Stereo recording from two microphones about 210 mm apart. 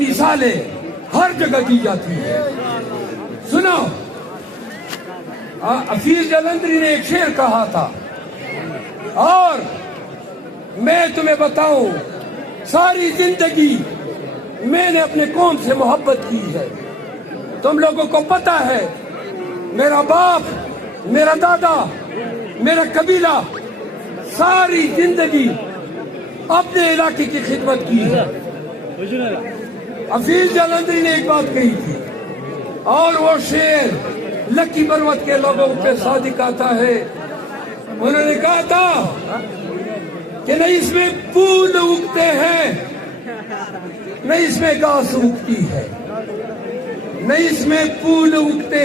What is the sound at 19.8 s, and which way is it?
A man's voice, 15° right (ahead or behind).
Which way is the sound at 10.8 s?
25° right (ahead or behind).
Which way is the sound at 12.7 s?
20° right (ahead or behind).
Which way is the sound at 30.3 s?
20° right (ahead or behind).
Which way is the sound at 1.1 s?
20° right (ahead or behind).